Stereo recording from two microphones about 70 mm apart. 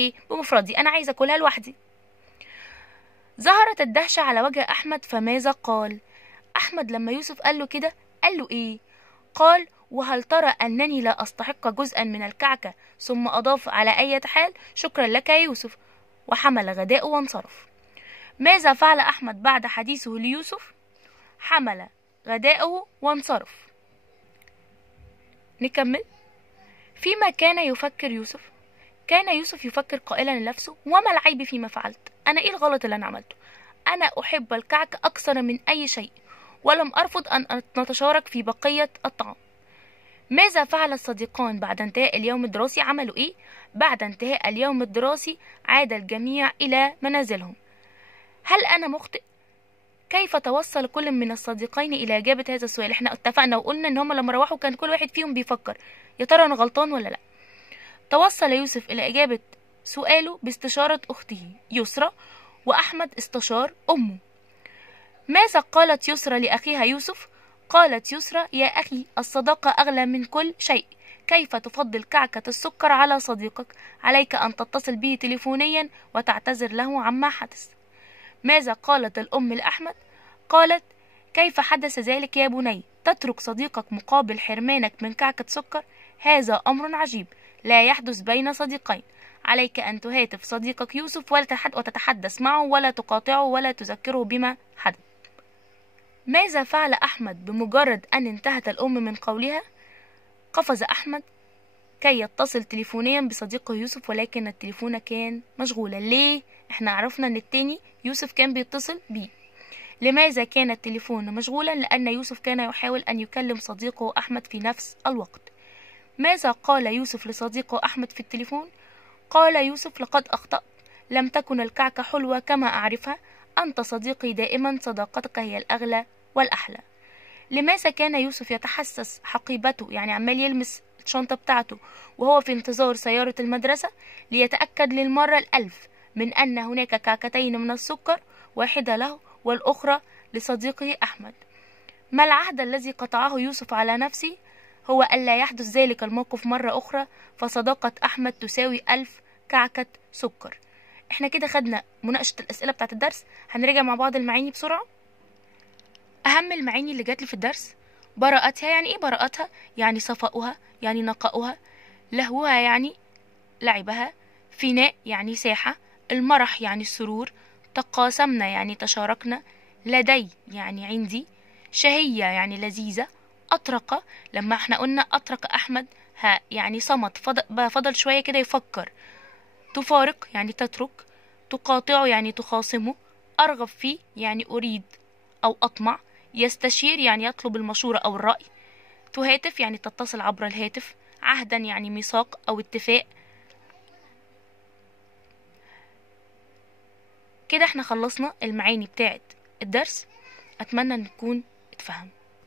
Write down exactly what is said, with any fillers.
بمفردي، أنا عايزة أكلها لوحدي. ظهرت الدهشة على وجه أحمد، فماذا قال؟ أحمد لما يوسف قال له كده قال له إيه؟ قال: وهل ترى أنني لا أستحق جزءا من الكعكة؟ ثم أضاف: على أي حال شكرا لك يا يوسف، وحمل غداءه وانصرف. ماذا فعل أحمد بعد حديثه ليوسف؟ حمل غداءه وانصرف. نكمل. فيما كان يفكر يوسف، كان يوسف يفكر قائلا لنفسه: وما العيب فيما فعلت؟ أنا إيه الغلط اللي أنا عملته؟ أنا أحب الكعكة أكثر من أي شيء، ولم أرفض أن نتشارك في بقية الطعام. ماذا فعل الصديقان بعد انتهاء اليوم الدراسي؟ عملوا إيه؟ بعد انتهاء اليوم الدراسي عاد الجميع إلى منازلهم. هل أنا مخطئ؟ كيف توصل كل من الصديقين إلى إجابة هذا السؤال؟ احنا اتفقنا وقلنا إن هم لما روحوا كان كل واحد فيهم بيفكر يا ترى أنا غلطان ولا لأ. توصل يوسف إلى إجابة سؤاله باستشارة أخته يسرى، وأحمد استشار أمه. ماذا قالت يسرى لأخيها يوسف؟ قالت يسرى: يا أخي، الصداقة أغلى من كل شيء، كيف تفضل كعكة السكر على صديقك؟ عليك أن تتصل به تليفونيا وتعتذر له عما حدث. ماذا قالت الأم لأحمد؟ قالت: كيف حدث ذلك يا بني؟ تترك صديقك مقابل حرمانك من كعكة سكر؟ هذا أمر عجيب لا يحدث بين صديقين. عليك أن تهاتف صديقك يوسف وتتحدث معه ولا تقاطعه ولا تذكره بما حدث. ماذا فعل أحمد بمجرد أن انتهت الأم من قولها؟ قفز أحمد كي يتصل تليفونيا بصديقه يوسف، ولكن التليفون كان مشغولا. ليه؟ احنا عرفنا ان التاني يوسف كان بيتصل بيه. لماذا كان التليفون مشغولا؟ لأن يوسف كان يحاول أن يكلم صديقه أحمد في نفس الوقت. ماذا قال يوسف لصديقه أحمد في التليفون؟ قال يوسف: لقد أخطأت، لم تكن الكعكة حلوة كما أعرفها، أنت صديقي دائما، صداقتك هي الأغلى والأحلى. لماذا كان يوسف يتحسس حقيبته، يعني عمال يلمس الشنطة بتاعته وهو في انتظار سيارة المدرسة ليتأكد للمرة الألف من أن هناك كعكتين من السكر، واحدة له والأخرى لصديقه أحمد؟ ما العهد الذي قطعه يوسف على نفسه؟ هو ألا يحدث ذلك الموقف مرة أخرى، فصداقة أحمد تساوي ألف كعكة سكر. احنا كده خدنا مناقشة الأسئلة بتاعت الدرس. هنراجع مع بعض المعاني بسرعة. أهم المعاني اللي جات لي في الدرس: براءتها، يعني إيه براءتها؟ يعني صفاؤها، يعني نقاؤها. لهوها يعني لعبها. فناء يعني ساحة. المرح يعني السرور. تقاسمنا يعني تشاركنا. لدي يعني عندي. شهية يعني لذيذة. أطرق، لما احنا قلنا أطرق أحمد ها يعني صمت، فضل, فضل شوية كده يفكر. تفارق يعني تترك. تقاطعه يعني تخاصمه. أرغب فيه يعني أريد أو أطمع. يستشير يعني يطلب المشورة أو الرأي. تهاتف يعني تتصل عبر الهاتف. عهدا يعني ميثاق أو اتفاق. كده احنا خلصنا المعاني بتاعت الدرس. أتمنى أن تكون اتفهم.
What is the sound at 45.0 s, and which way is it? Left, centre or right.
A woman's voice, right.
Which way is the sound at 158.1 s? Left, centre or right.
Right.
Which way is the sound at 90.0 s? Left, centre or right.
Right.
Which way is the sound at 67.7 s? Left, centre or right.
Right.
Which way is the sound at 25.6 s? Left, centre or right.
Right.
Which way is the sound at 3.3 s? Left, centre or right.
Right.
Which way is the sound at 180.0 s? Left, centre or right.
Right.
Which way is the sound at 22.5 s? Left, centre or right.
Right.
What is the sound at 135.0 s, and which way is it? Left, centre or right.
A woman's voice, right.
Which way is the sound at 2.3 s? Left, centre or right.
Right.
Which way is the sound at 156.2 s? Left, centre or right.
Right.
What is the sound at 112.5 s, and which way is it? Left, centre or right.
A woman's voice, right.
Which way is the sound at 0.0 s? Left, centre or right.
Right.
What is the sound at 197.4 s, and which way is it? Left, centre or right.
A woman's voice, right.